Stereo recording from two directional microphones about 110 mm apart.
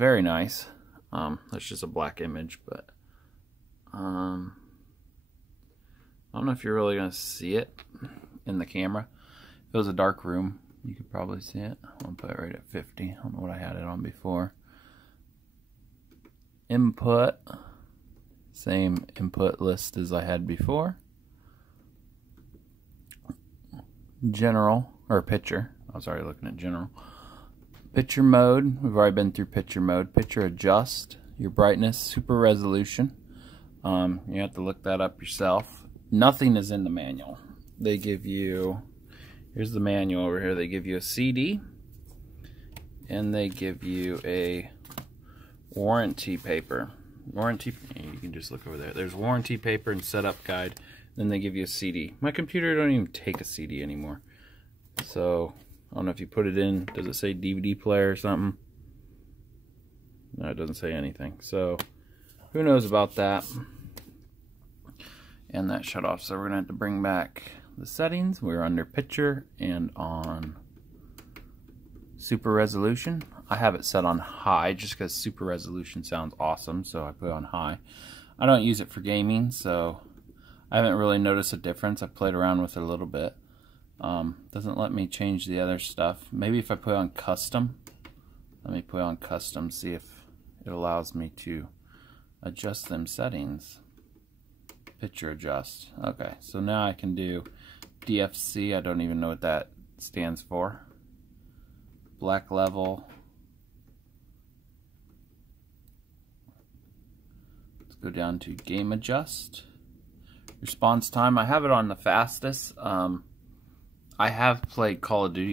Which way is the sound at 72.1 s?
25° right (ahead or behind).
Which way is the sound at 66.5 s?
15° right (ahead or behind).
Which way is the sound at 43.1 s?
10° right (ahead or behind).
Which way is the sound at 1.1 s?
Centre (ahead or behind).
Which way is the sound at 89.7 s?
30° right (ahead or behind).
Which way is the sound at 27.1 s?
20° right (ahead or behind).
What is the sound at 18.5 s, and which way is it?
Speech, 35° right (ahead or behind).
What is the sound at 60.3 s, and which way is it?
Speech, centre (ahead or behind).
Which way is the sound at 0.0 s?
25° right (ahead or behind).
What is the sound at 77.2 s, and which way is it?
Speech, 40° right (ahead or behind).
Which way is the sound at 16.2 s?
15° right (ahead or behind).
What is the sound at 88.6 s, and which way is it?
Speech, 55° right (ahead or behind).